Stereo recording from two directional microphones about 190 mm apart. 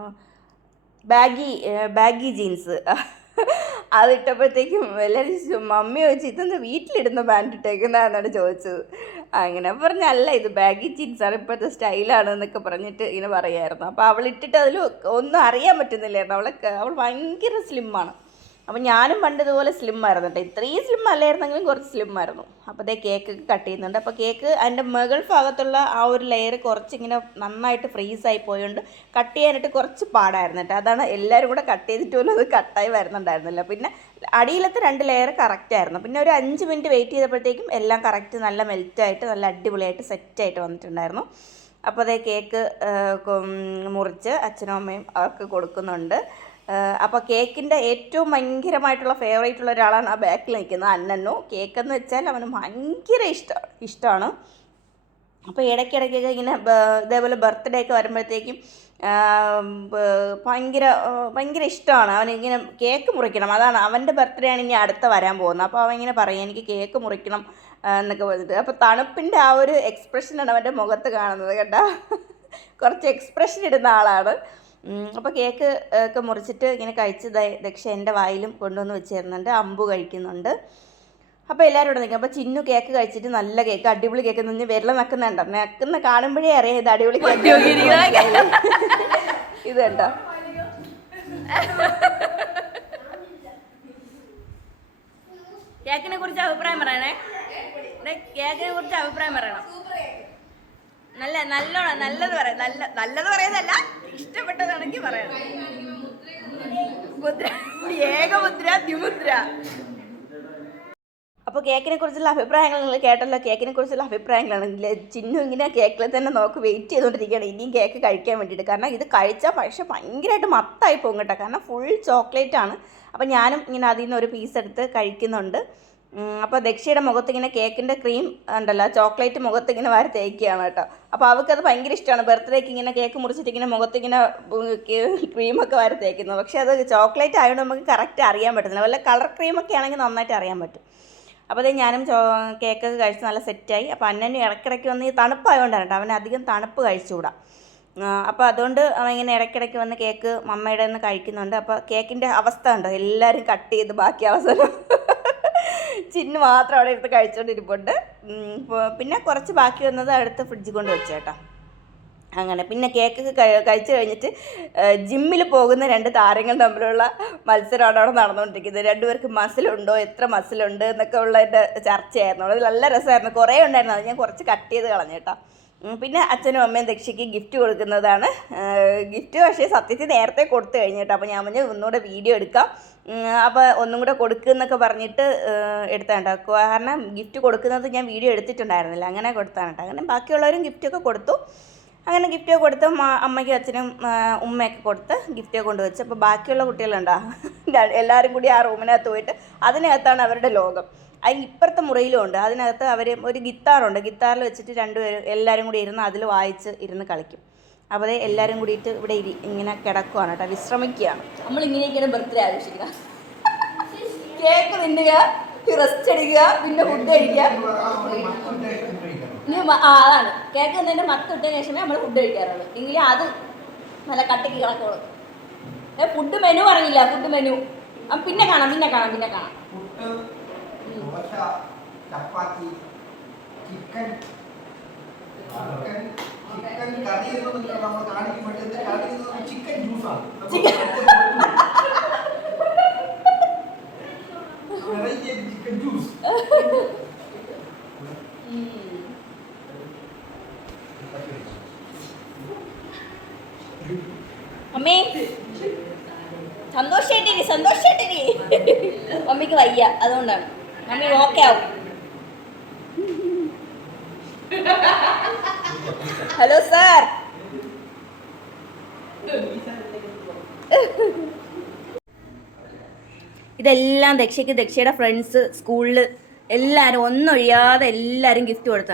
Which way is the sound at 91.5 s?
5° right (ahead or behind).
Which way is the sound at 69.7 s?
20° right (ahead or behind).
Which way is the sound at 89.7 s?
20° right (ahead or behind).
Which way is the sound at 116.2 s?
20° right (ahead or behind).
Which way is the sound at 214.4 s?
20° left (ahead or behind).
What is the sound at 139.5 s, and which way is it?
A woman's voice, 20° right (ahead or behind).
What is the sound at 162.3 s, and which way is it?
Speech, 15° right (ahead or behind).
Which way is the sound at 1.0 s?
15° right (ahead or behind).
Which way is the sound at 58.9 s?
20° right (ahead or behind).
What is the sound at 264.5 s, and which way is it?
Chuckle, 60° right (ahead or behind).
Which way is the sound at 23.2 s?
20° right (ahead or behind).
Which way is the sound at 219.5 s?
20° left (ahead or behind).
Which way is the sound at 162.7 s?
15° right (ahead or behind).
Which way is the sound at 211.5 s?
20° left (ahead or behind).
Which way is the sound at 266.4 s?
20° left (ahead or behind).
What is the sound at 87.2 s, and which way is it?
Speech, 5° right (ahead or behind).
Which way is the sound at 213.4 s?
20° left (ahead or behind).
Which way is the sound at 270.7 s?
25° left (ahead or behind).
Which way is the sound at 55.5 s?
20° right (ahead or behind).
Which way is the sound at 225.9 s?
25° left (ahead or behind).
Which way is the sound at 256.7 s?
25° left (ahead or behind).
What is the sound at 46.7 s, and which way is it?
A woman's voice, 20° right (ahead or behind).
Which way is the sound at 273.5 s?
10° right (ahead or behind).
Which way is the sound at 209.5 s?
20° right (ahead or behind).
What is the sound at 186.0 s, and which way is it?
A woman's voice, 20° right (ahead or behind).